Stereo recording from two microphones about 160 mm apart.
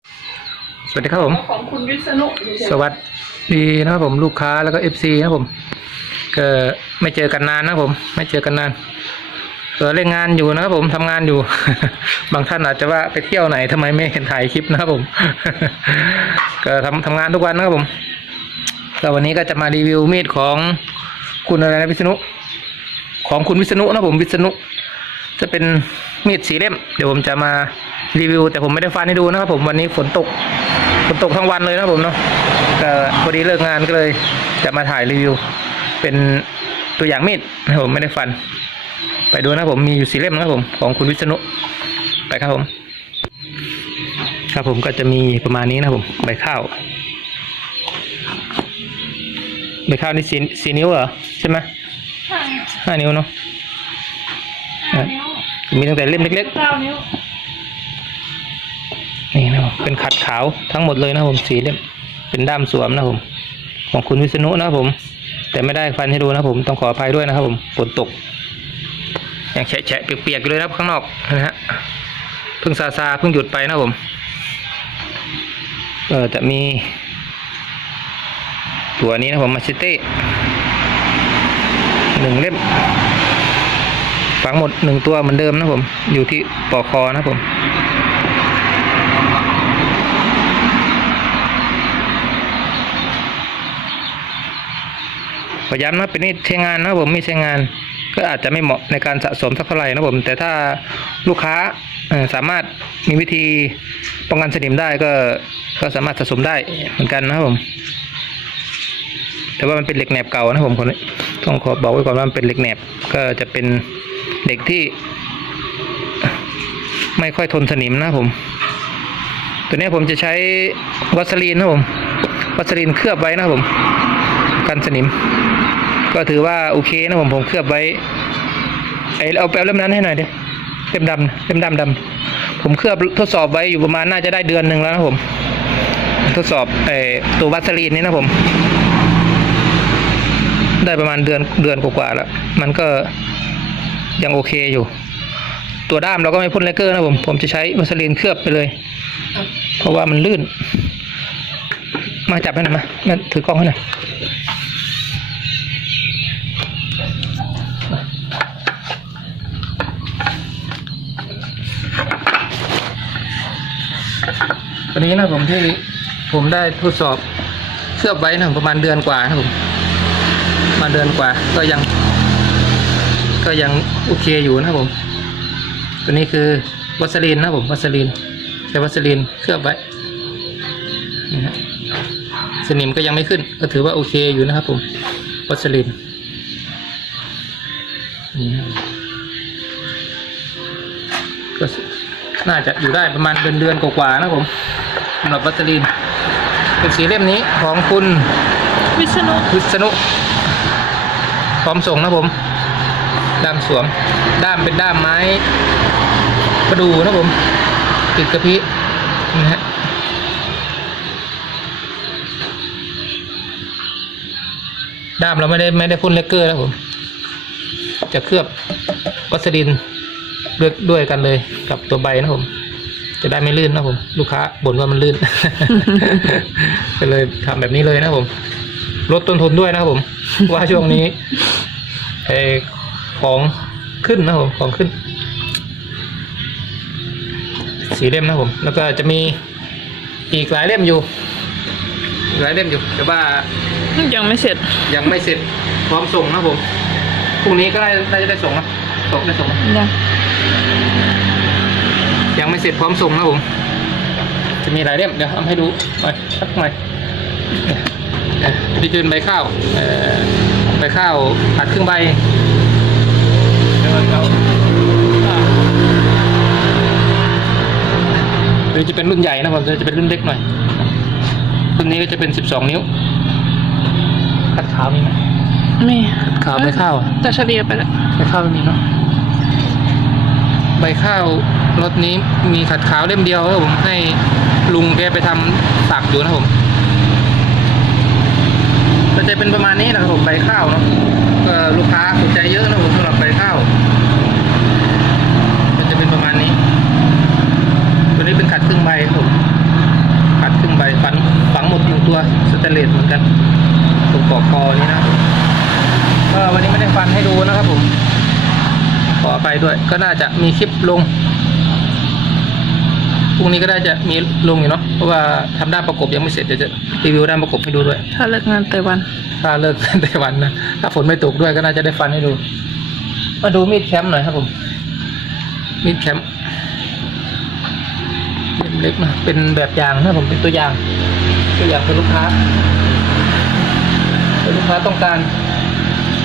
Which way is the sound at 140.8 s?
5° left (ahead or behind).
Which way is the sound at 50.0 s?
15° left (ahead or behind).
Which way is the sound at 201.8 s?
10° left (ahead or behind).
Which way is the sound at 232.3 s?
45° left (ahead or behind).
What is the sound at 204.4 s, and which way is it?
Speech, 35° left (ahead or behind).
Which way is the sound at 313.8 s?
40° left (ahead or behind).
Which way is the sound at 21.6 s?
15° left (ahead or behind).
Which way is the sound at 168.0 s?
30° left (ahead or behind).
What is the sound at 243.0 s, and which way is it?
Speech, 70° left (ahead or behind).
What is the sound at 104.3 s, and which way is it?
Speech, 5° left (ahead or behind).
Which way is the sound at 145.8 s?
5° left (ahead or behind).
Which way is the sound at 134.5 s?
20° left (ahead or behind).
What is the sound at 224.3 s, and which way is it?
Speech, 45° left (ahead or behind).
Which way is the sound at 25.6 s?
15° left (ahead or behind).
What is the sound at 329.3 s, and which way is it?
Speech, 25° left (ahead or behind).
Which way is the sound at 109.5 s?
Centre (ahead or behind).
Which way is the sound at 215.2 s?
45° left (ahead or behind).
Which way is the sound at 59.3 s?
15° left (ahead or behind).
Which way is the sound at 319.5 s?
40° left (ahead or behind).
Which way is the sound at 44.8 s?
5° left (ahead or behind).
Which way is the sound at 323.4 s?
5° left (ahead or behind).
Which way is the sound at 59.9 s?
15° left (ahead or behind).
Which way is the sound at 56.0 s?
15° left (ahead or behind).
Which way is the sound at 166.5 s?
15° left (ahead or behind).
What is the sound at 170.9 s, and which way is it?
Speech, 35° left (ahead or behind).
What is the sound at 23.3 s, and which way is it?
Speech, centre (ahead or behind).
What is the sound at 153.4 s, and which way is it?
A man's voice, centre (ahead or behind).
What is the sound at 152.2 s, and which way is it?
Speech, 5° left (ahead or behind).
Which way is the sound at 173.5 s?
45° left (ahead or behind).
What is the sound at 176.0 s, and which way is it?
Speech, 45° left (ahead or behind).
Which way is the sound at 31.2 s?
10° left (ahead or behind).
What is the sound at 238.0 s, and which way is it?
Speech, 50° left (ahead or behind).